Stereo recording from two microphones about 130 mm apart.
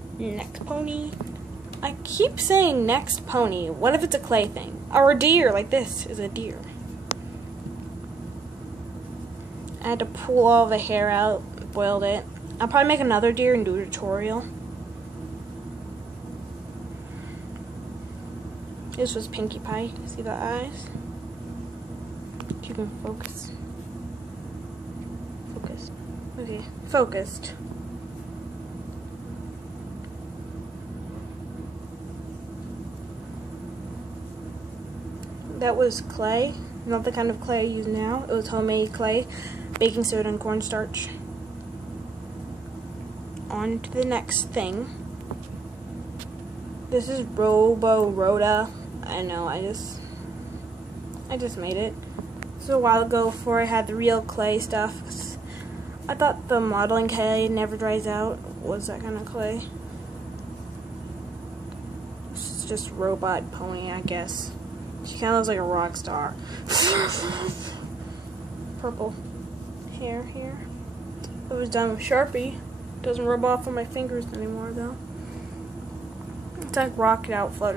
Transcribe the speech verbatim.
Next pony. I keep saying next pony. What if it's a clay thing? Or a deer, like this is a deer. I had to pull all the hair out, boiled it. I'll probably make another deer and do a tutorial. This was Pinkie Pie. See the eyes? If you can focus. Focus. Okay, focused. That was clay. Not the kind of clay I use now. It was homemade clay, baking soda, and cornstarch. On to the next thing. This is Robo-Rhoda. I know, I just I just made it. This was a while ago before I had the real clay stuff. I thought the modeling clay never dries out. Was that kind of clay? This is just robot pony, I guess. She kind of looks like a rock star. Purple hair here. It was done with Sharpie. Doesn't rub off on my fingers anymore though. It's like Rocket Out Flutter.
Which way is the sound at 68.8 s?
30° right (ahead or behind).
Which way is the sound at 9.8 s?
20° right (ahead or behind).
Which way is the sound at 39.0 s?
25° right (ahead or behind).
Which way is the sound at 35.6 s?
25° right (ahead or behind).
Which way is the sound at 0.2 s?
10° right (ahead or behind).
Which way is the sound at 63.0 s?
25° right (ahead or behind).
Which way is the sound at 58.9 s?
20° right (ahead or behind).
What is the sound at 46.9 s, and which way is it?
Speech, 25° right (ahead or behind).